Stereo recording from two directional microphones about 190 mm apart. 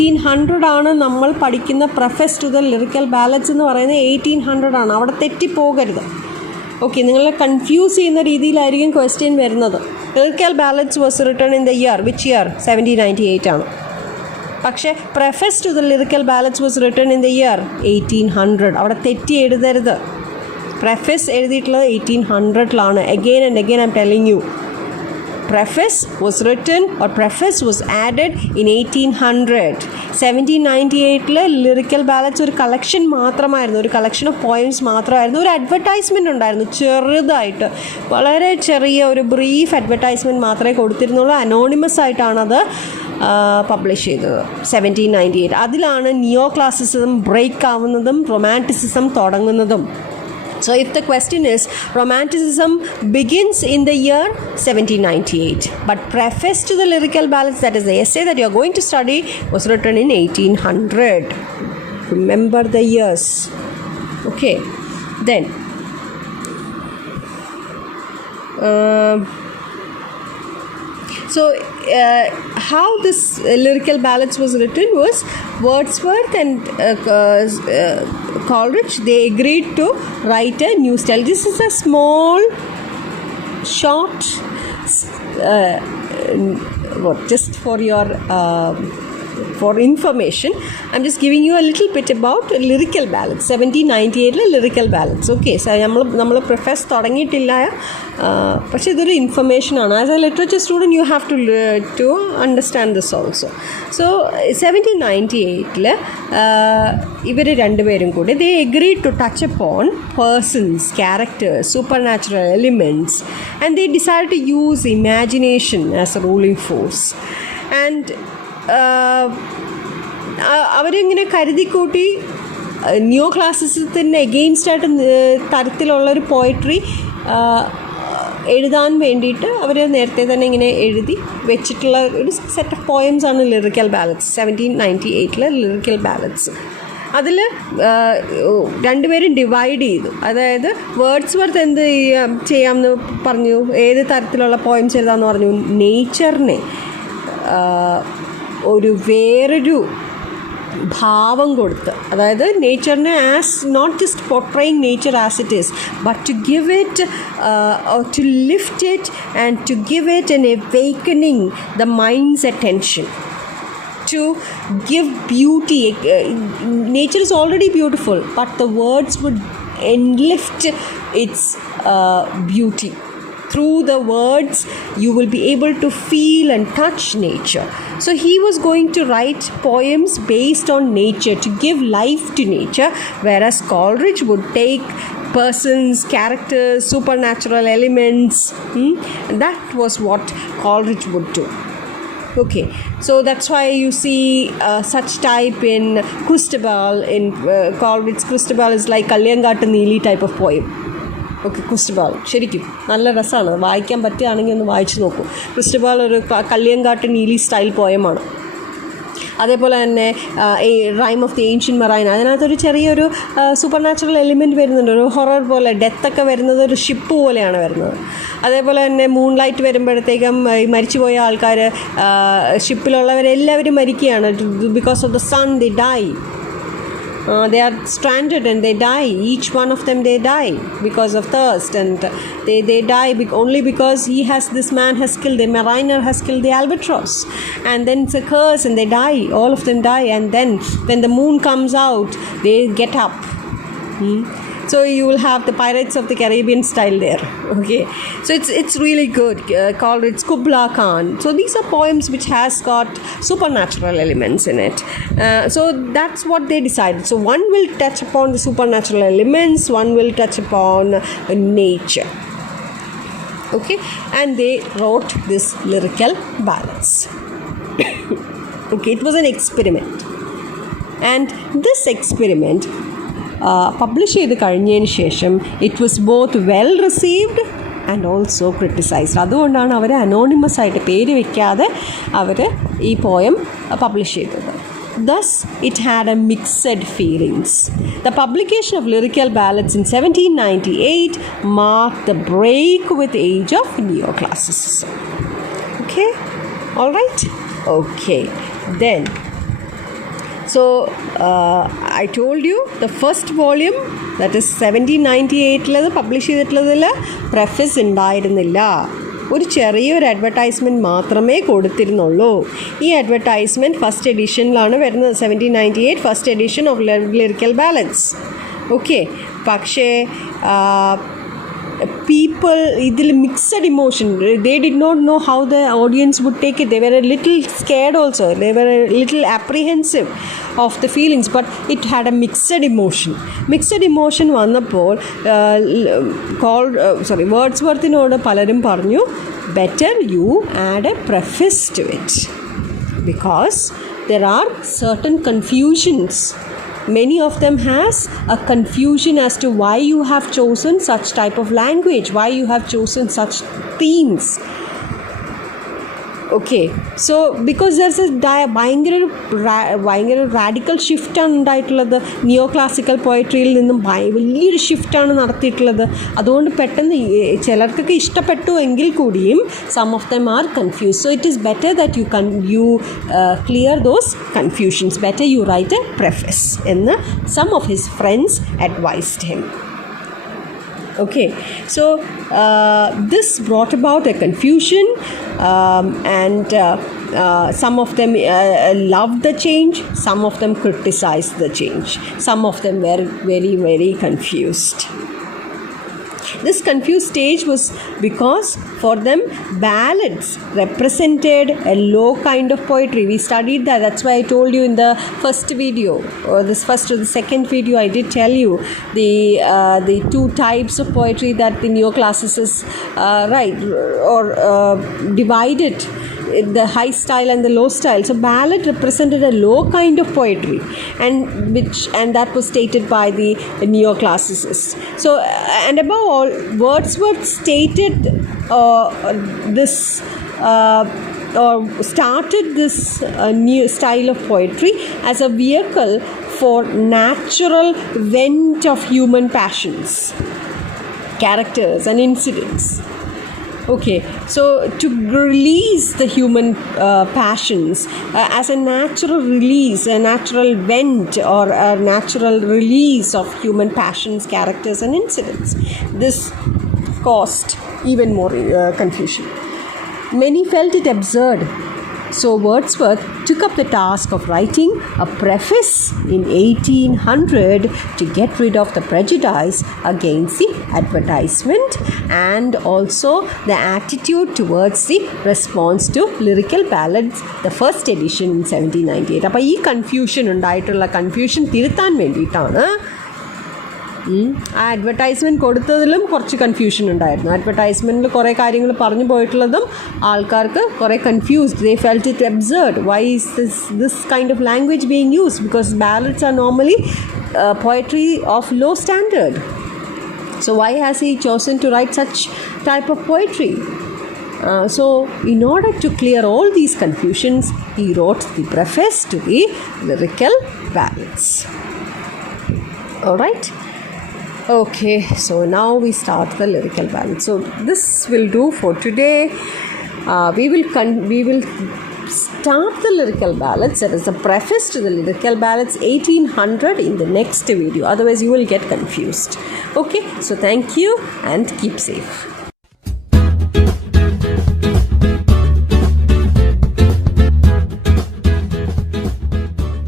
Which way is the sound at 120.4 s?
45° left (ahead or behind).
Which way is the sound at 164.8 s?
35° left (ahead or behind).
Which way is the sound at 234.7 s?
40° left (ahead or behind).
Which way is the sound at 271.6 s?
35° left (ahead or behind).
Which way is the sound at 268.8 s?
40° left (ahead or behind).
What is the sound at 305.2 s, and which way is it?
Speech, 40° left (ahead or behind).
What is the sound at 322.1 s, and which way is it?
Speech, 35° left (ahead or behind).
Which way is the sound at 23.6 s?
40° left (ahead or behind).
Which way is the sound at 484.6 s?
40° left (ahead or behind).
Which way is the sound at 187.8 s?
45° left (ahead or behind).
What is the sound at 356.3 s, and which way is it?
A woman's voice, 35° left (ahead or behind).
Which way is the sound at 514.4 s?
40° left (ahead or behind).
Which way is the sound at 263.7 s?
40° left (ahead or behind).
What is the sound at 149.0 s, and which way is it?
A woman's voice, 40° left (ahead or behind).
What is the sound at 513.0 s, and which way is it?
A woman's voice, 40° left (ahead or behind).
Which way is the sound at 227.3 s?
40° left (ahead or behind).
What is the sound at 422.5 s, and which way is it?
Speech, 30° left (ahead or behind).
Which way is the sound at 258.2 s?
35° left (ahead or behind).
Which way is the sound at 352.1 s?
30° left (ahead or behind).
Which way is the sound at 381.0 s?
40° left (ahead or behind).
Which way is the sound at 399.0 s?
35° left (ahead or behind).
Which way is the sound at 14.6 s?
40° left (ahead or behind).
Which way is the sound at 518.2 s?
15° left (ahead or behind).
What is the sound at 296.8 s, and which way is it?
Speech, 35° left (ahead or behind).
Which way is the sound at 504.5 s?
40° left (ahead or behind).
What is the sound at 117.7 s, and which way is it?
Speech, 45° left (ahead or behind).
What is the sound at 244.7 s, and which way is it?
A woman's voice, 40° left (ahead or behind).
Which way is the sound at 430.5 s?
35° left (ahead or behind).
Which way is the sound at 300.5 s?
40° left (ahead or behind).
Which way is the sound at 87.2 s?
35° left (ahead or behind).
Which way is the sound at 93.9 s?
35° left (ahead or behind).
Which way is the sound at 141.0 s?
45° left (ahead or behind).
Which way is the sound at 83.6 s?
35° left (ahead or behind).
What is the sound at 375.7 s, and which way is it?
Speech, 35° left (ahead or behind).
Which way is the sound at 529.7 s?
30° left (ahead or behind).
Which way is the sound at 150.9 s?
35° left (ahead or behind).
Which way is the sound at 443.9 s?
35° left (ahead or behind).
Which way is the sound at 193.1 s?
45° left (ahead or behind).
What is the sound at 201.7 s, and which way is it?
Speech, 40° left (ahead or behind).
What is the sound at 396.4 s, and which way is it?
Speech, 35° left (ahead or behind).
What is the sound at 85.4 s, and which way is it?
A woman's voice, 35° left (ahead or behind).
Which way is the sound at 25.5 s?
40° left (ahead or behind).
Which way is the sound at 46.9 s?
45° left (ahead or behind).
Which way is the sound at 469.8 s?
35° left (ahead or behind).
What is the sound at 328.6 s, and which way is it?
A woman's voice, 40° left (ahead or behind).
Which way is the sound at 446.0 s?
30° left (ahead or behind).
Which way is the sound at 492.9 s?
40° left (ahead or behind).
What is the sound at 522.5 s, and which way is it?
A woman's voice, 25° left (ahead or behind).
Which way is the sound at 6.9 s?
35° left (ahead or behind).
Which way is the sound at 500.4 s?
40° left (ahead or behind).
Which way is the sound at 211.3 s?
35° left (ahead or behind).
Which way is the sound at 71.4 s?
45° left (ahead or behind).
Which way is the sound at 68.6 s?
45° left (ahead or behind).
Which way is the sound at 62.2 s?
40° left (ahead or behind).